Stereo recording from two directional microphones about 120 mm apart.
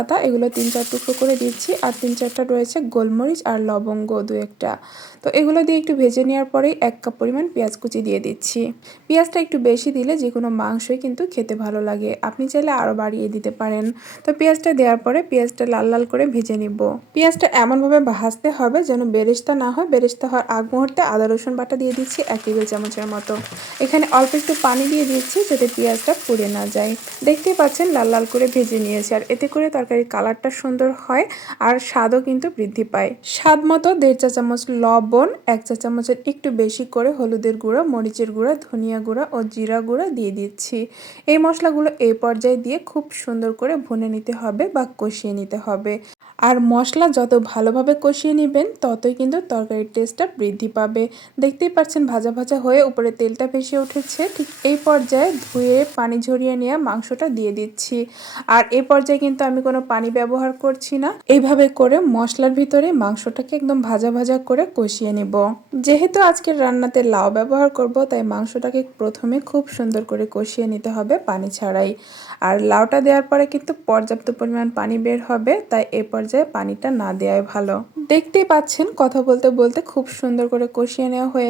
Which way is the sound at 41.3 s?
25° right (ahead or behind).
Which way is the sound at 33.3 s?
50° right (ahead or behind).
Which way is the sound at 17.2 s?
45° right (ahead or behind).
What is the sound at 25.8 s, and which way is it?
Speech, 25° right (ahead or behind).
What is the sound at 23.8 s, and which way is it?
Speech, 25° right (ahead or behind).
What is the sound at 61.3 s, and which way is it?
Speech, 45° right (ahead or behind).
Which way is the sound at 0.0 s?
35° right (ahead or behind).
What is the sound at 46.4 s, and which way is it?
A woman's voice, 50° right (ahead or behind).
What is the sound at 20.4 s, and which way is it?
Speech, 35° right (ahead or behind).